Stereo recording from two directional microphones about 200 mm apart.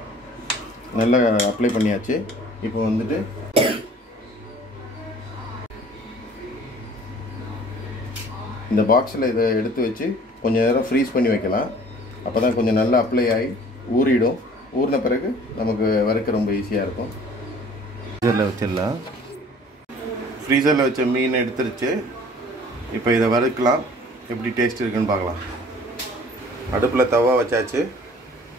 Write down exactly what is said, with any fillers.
நல்லா அப்ளை பண்ணியாச்சு. இப்போ வந்துட்டு இந்த பாக்ஸில் இதை எடுத்து வச்சு கொஞ்சம் நேரம் ஃப்ரீஸ் பண்ணி வைக்கலாம். அப்போ தான் கொஞ்சம் நல்லா அப்ளை ஆகி ஊறிடும். ஊறின பிறகு நமக்கு வறுக்க ரொம்ப ஈஸியாக இருக்கும். ஃப்ரீசரில் வச்சிடலாம். ஃப்ரீசரில் வச்ச மீன் எடுத்துருச்சு. இப்போ இதை வறுக்கலாம். எப்படி டேஸ்ட் இருக்குன்னு பார்க்கலாம். அடுப்பில் தவா வச்சாச்சு.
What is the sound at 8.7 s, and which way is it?
Speech, 45° left (ahead or behind).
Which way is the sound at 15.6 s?
50° left (ahead or behind).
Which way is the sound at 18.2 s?
15° right (ahead or behind).